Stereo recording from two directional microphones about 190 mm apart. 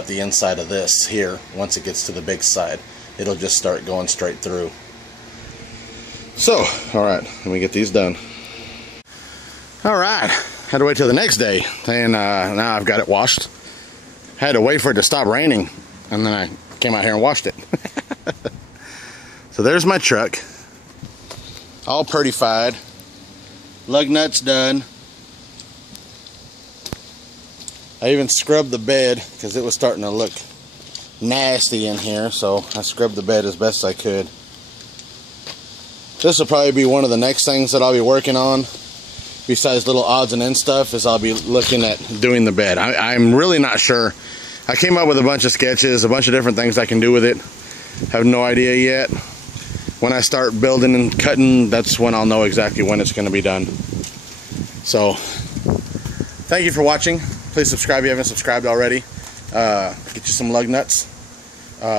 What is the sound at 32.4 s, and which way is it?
Speech, 10° right (ahead or behind).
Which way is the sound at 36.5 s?
35° right (ahead or behind).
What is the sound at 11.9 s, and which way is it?
Speech, 10° left (ahead or behind).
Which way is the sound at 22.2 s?
10° right (ahead or behind).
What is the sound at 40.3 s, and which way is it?
Speech, 25° right (ahead or behind).